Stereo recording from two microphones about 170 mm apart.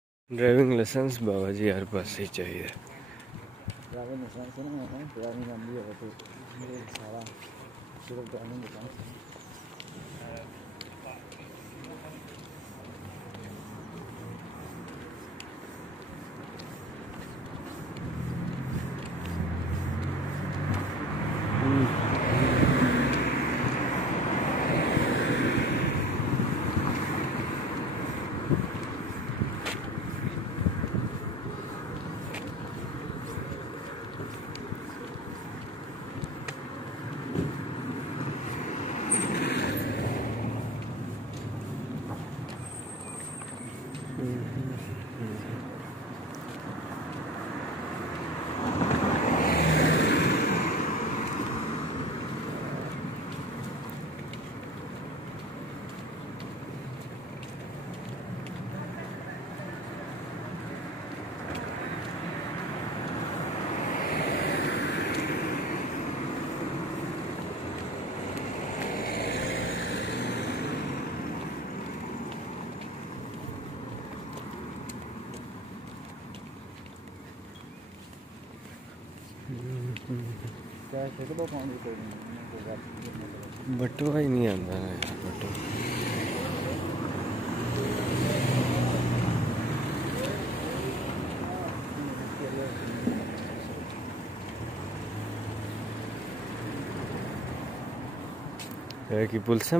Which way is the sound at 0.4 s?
Centre (ahead or behind).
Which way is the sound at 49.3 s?
60° left (ahead or behind).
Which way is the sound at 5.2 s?
55° right (ahead or behind).